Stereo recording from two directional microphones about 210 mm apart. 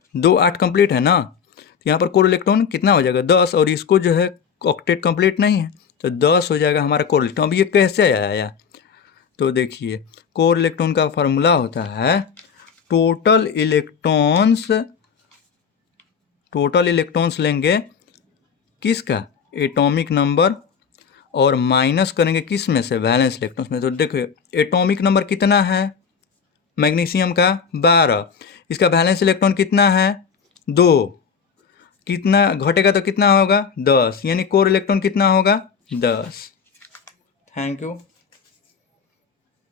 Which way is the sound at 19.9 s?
55° left (ahead or behind).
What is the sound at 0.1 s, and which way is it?
Speech, 50° left (ahead or behind).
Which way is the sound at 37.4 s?
35° left (ahead or behind).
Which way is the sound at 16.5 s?
55° left (ahead or behind).